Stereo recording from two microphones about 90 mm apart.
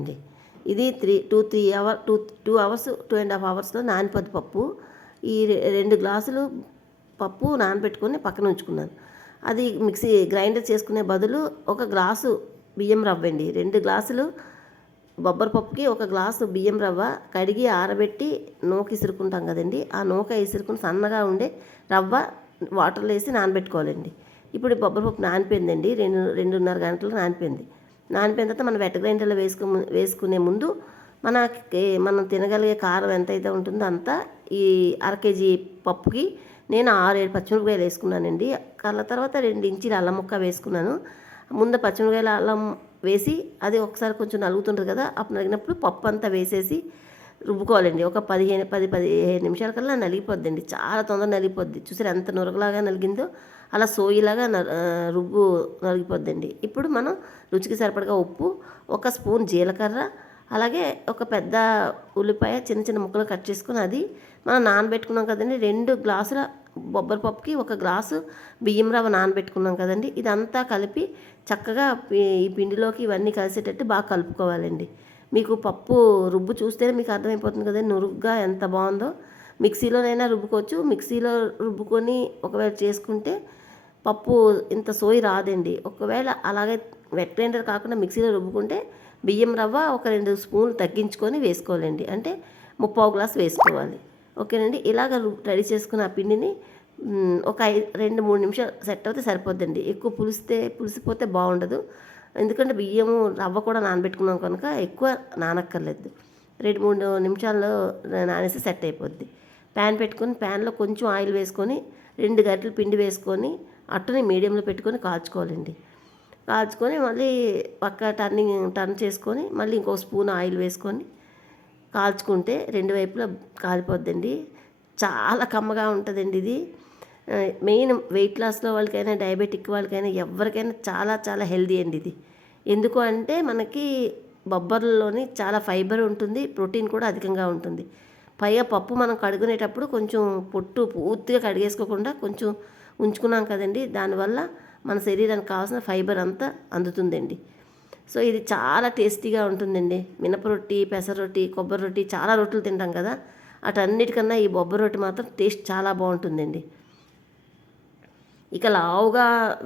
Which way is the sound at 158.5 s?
20° left (ahead or behind).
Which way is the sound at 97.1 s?
5° left (ahead or behind).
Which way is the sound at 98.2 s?
5° left (ahead or behind).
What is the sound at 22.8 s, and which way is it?
A woman's voice, 25° left (ahead or behind).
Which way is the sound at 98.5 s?
15° left (ahead or behind).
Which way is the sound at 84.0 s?
20° left (ahead or behind).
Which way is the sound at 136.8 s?
10° left (ahead or behind).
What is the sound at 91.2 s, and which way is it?
A woman's voice, 15° left (ahead or behind).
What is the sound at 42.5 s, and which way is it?
Speech, centre (ahead or behind).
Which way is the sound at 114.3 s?
20° left (ahead or behind).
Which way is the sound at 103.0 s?
5° left (ahead or behind).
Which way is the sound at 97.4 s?
20° left (ahead or behind).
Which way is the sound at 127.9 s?
10° left (ahead or behind).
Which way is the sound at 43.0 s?
20° left (ahead or behind).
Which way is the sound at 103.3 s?
20° left (ahead or behind).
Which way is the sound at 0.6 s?
35° left (ahead or behind).